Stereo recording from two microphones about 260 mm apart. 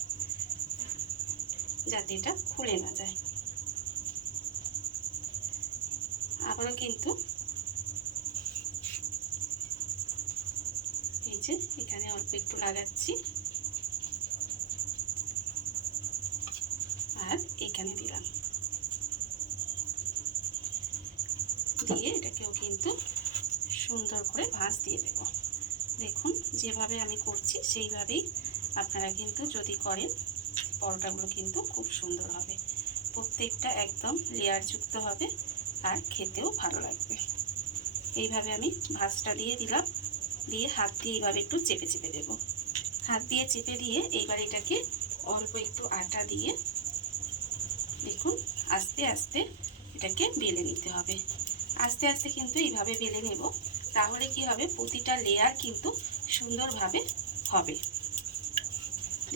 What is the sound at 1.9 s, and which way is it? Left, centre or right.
A woman's voice, left.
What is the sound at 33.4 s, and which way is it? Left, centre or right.
A woman's voice, left.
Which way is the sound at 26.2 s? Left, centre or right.
Left.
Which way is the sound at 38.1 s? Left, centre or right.
Left.